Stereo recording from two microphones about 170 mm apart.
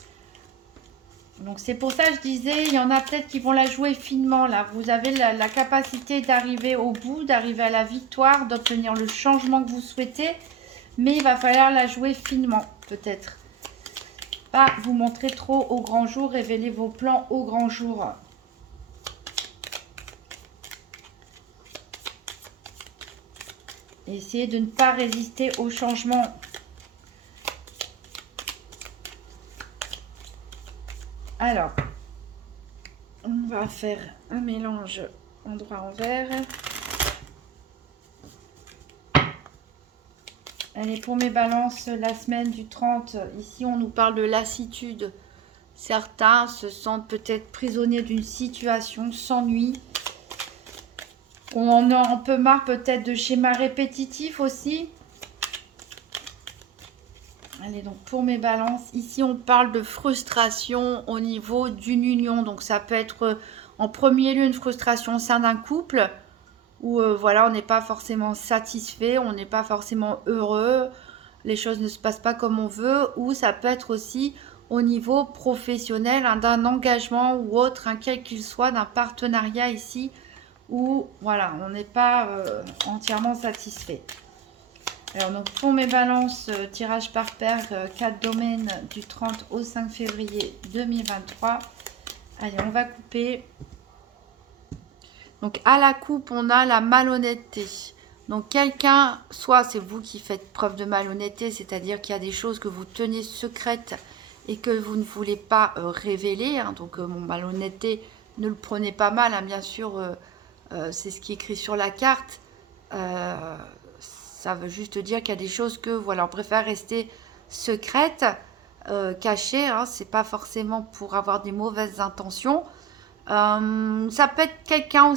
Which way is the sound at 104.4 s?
25° right (ahead or behind).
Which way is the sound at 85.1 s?
40° right (ahead or behind).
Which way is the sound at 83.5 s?
40° right (ahead or behind).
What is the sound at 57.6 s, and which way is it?
Speech, 40° right (ahead or behind).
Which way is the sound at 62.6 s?
40° right (ahead or behind).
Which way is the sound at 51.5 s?
40° right (ahead or behind).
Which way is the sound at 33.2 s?
45° right (ahead or behind).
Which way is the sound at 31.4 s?
40° right (ahead or behind).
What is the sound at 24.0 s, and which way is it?
Speech, 40° right (ahead or behind).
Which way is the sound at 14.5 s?
40° right (ahead or behind).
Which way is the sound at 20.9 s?
15° right (ahead or behind).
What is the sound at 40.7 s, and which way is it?
Speech, 40° right (ahead or behind).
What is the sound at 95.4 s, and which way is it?
Speech, 25° right (ahead or behind).